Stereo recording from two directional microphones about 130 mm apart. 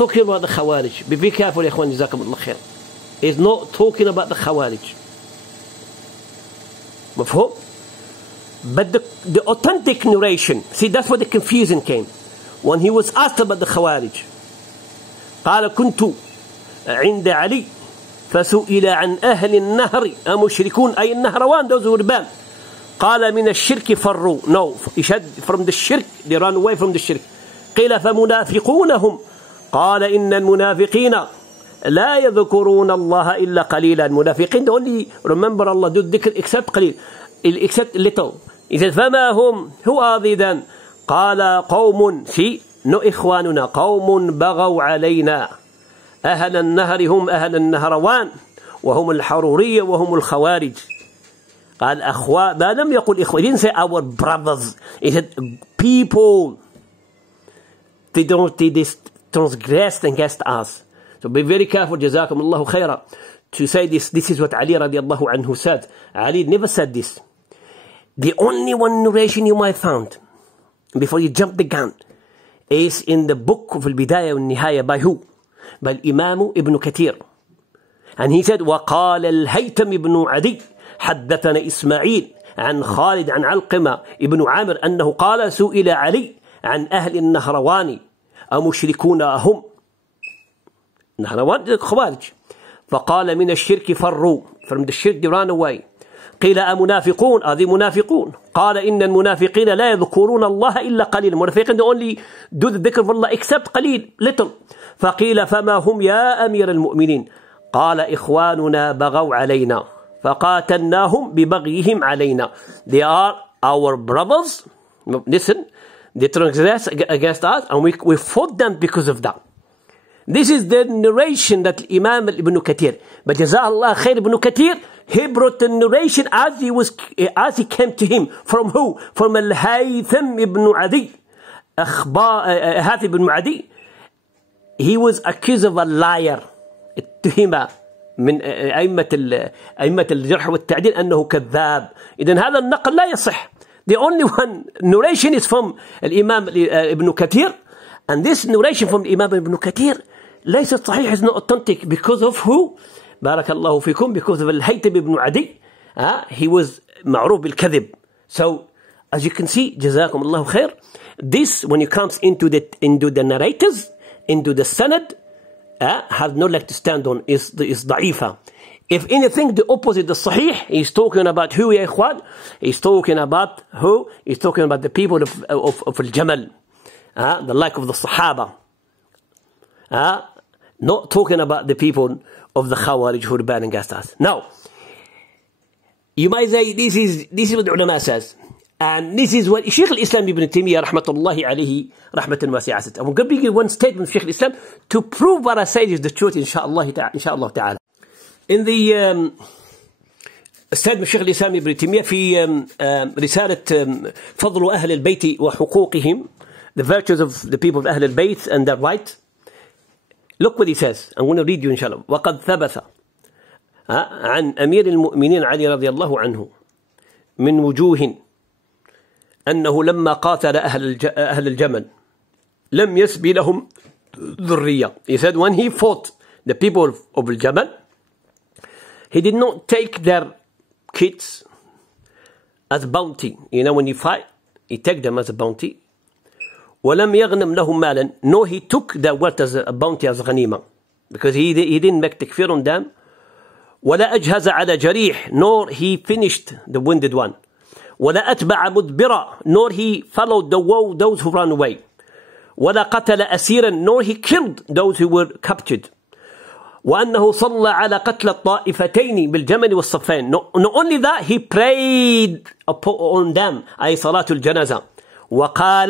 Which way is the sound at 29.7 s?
15° left (ahead or behind).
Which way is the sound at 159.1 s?
25° left (ahead or behind).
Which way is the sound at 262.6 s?
45° left (ahead or behind).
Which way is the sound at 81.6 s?
40° left (ahead or behind).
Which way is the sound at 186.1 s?
35° left (ahead or behind).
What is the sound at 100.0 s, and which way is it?
Speech, 30° left (ahead or behind).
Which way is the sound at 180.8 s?
35° left (ahead or behind).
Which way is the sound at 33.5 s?
15° left (ahead or behind).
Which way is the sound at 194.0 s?
10° left (ahead or behind).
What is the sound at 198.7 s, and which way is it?
Speech, 15° left (ahead or behind).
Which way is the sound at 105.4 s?
30° left (ahead or behind).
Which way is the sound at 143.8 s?
10° right (ahead or behind).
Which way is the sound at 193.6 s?
30° left (ahead or behind).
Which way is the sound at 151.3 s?
35° left (ahead or behind).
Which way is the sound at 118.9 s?
10° left (ahead or behind).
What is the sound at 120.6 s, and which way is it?
Speech, 15° right (ahead or behind).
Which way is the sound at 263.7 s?
15° left (ahead or behind).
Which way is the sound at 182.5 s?
20° left (ahead or behind).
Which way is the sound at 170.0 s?
25° left (ahead or behind).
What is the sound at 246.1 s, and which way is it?
Speech, 20° left (ahead or behind).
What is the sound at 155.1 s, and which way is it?
Speech, 20° left (ahead or behind).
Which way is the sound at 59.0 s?
30° left (ahead or behind).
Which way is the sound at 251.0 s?
35° left (ahead or behind).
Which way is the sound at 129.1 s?
30° left (ahead or behind).